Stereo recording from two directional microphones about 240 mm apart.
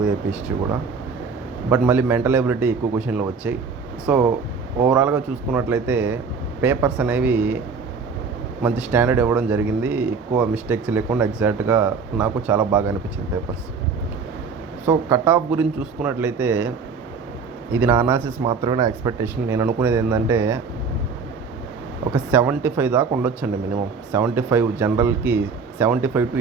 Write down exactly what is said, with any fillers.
ఏపీహిస్టరీ కూడా. బట్ మళ్ళీ mental ability ఎక్కువ క్వశ్చన్లు వచ్చాయి. సో ఓవరాల్గా చూసుకున్నట్లయితే పేపర్స్ అనేవి మంచి స్టాండర్డ్ ఇవ్వడం జరిగింది, ఎక్కువ మిస్టేక్స్ లేకుండా ఎగ్జాక్ట్గా నాకు చాలా బాగా అనిపించింది పేపర్స్. సో కట్ ఆఫ్ గురించి చూసుకున్నట్లయితే ఇది నా అనాలిసిస్ మాత్రమే, నా ఎక్స్పెక్టేషన్. నేను అనుకునేది ఏంటంటే ఒక సెవెంటీ ఫైవ్ దాకా ఉండొచ్చండి minimum. Seventy five జనరల్కి seventy five to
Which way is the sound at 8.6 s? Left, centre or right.
Centre.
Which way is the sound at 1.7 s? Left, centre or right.
Centre.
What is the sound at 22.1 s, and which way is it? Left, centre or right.
Speech, centre.